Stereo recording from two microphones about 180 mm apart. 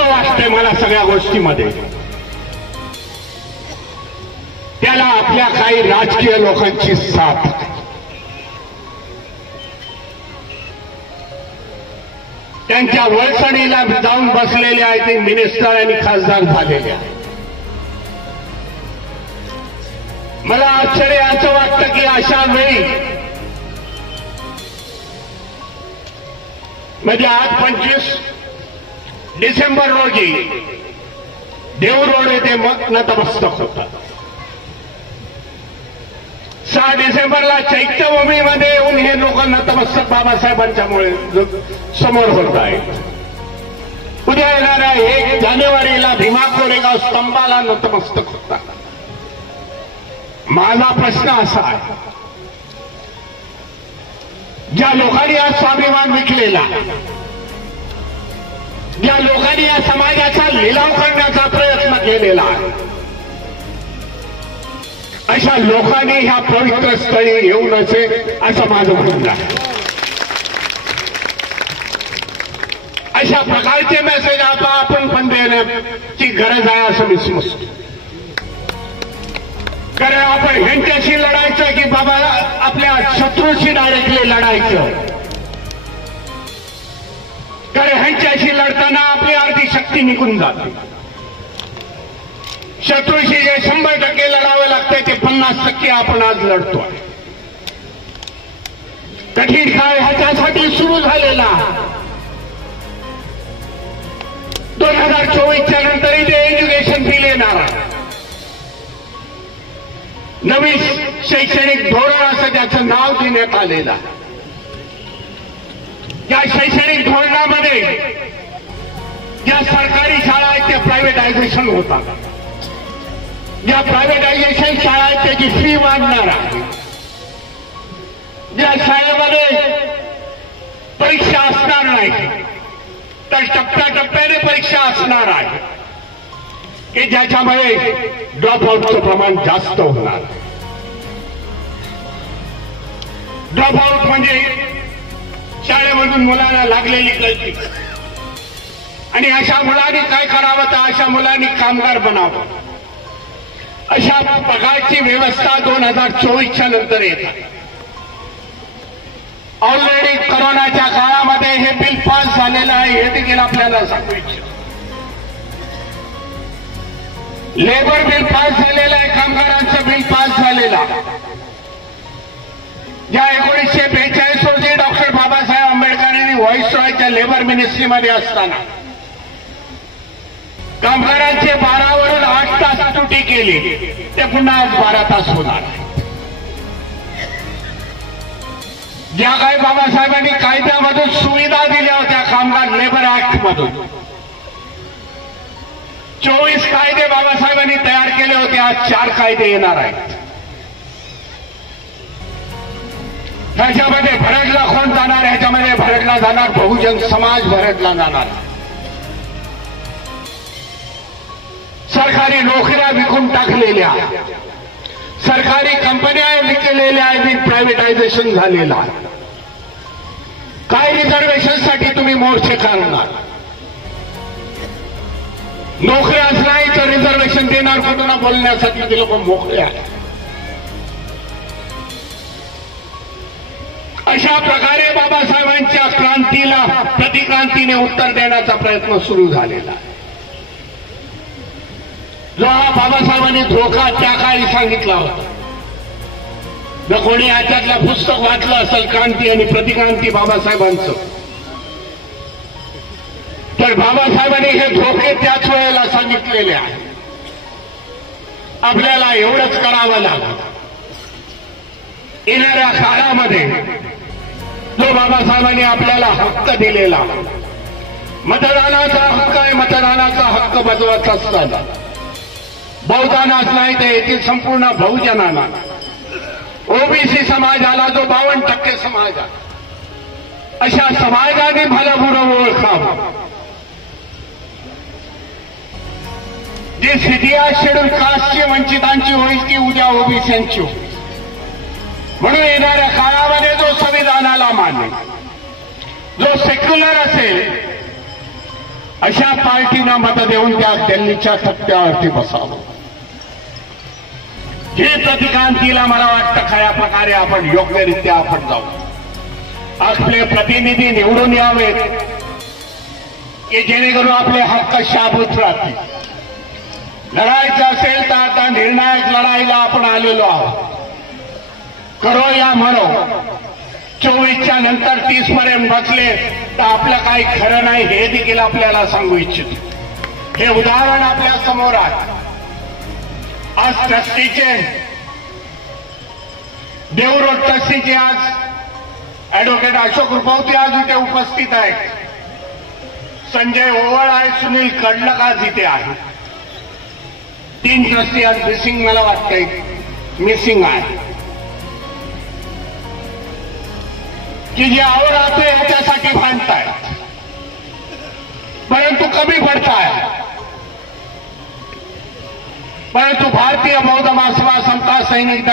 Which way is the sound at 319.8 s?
55° right (ahead or behind).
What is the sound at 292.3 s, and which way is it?
A man's voice, 55° right (ahead or behind).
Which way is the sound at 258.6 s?
55° right (ahead or behind).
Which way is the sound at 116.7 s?
60° right (ahead or behind).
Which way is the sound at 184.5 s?
65° right (ahead or behind).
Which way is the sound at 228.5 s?
55° right (ahead or behind).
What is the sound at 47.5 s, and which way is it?
A man's voice, 60° right (ahead or behind).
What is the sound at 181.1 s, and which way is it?
A man's voice, 65° right (ahead or behind).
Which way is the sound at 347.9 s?
60° right (ahead or behind).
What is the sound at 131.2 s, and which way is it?
A man's voice, 55° right (ahead or behind).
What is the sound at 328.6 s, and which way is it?
A man's voice, 55° right (ahead or behind).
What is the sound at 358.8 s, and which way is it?
A man's voice, 60° right (ahead or behind).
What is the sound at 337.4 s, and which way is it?
Speech, 55° right (ahead or behind).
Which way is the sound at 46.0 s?
60° right (ahead or behind).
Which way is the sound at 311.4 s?
60° right (ahead or behind).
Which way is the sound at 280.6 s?
60° right (ahead or behind).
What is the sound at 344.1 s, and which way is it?
Music, 55° right (ahead or behind).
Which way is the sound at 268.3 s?
55° right (ahead or behind).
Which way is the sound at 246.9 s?
55° right (ahead or behind).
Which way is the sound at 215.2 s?
65° right (ahead or behind).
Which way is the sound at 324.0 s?
55° right (ahead or behind).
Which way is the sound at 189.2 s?
65° right (ahead or behind).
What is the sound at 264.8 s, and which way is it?
Speech, 60° right (ahead or behind).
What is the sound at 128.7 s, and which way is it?
A man's voice, 60° right (ahead or behind).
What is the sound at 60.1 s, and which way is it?
Speech, 50° left (ahead or behind).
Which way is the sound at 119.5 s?
60° right (ahead or behind).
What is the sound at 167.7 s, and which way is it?
A man's voice, 65° right (ahead or behind).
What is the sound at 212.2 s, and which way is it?
A man's voice, 65° right (ahead or behind).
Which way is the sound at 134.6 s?
60° right (ahead or behind).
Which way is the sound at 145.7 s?
55° right (ahead or behind).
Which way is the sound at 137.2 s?
60° right (ahead or behind).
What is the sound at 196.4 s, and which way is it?
A man's voice, 65° right (ahead or behind).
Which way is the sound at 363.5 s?
60° right (ahead or behind).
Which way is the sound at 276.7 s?
60° right (ahead or behind).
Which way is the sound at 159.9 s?
65° right (ahead or behind).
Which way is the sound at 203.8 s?
65° right (ahead or behind).